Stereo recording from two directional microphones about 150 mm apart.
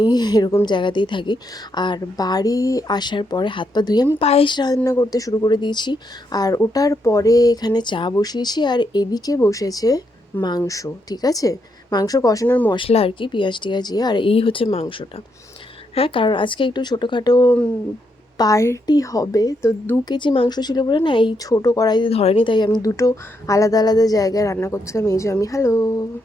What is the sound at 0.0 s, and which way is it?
A woman's voice, 25° left (ahead or behind).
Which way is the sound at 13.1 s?
35° left (ahead or behind).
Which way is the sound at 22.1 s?
40° left (ahead or behind).